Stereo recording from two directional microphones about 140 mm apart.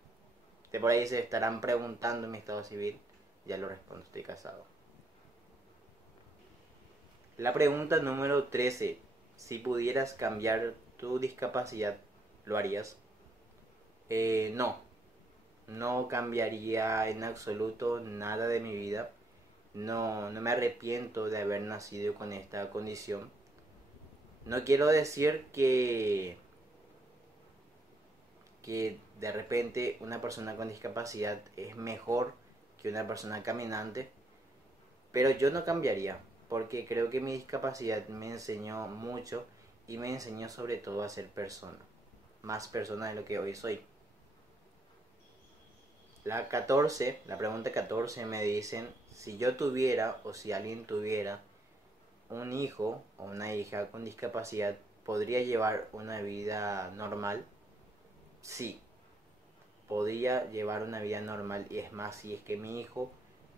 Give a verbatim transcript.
De por ahí se estarán preguntando en mi estado civil. Ya lo respondo, estoy casado. La pregunta número trece. Si pudieras cambiar tu discapacidad, ¿lo harías? Eh, no. No cambiaría en absoluto nada de mi vida. No, no me arrepiento de haber nacido con esta condición. No quiero decir que... que de repente una persona con discapacidad es mejor que una persona caminante, pero yo no cambiaría, porque creo que mi discapacidad me enseñó mucho y me enseñó sobre todo a ser persona, más persona de lo que hoy soy. La catorce, la pregunta catorce me dicen, si yo tuviera o si alguien tuviera un hijo o una hija con discapacidad, ¿podría llevar una vida normal? Sí, podría llevar una vida normal, y es más, si es que mi hijo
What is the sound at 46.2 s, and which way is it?
Speech, 20° right (ahead or behind).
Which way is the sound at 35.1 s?
25° right (ahead or behind).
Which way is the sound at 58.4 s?
20° right (ahead or behind).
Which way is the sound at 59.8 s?
20° right (ahead or behind).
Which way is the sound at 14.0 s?
20° right (ahead or behind).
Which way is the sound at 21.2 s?
20° right (ahead or behind).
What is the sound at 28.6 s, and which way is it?
Speech, 20° right (ahead or behind).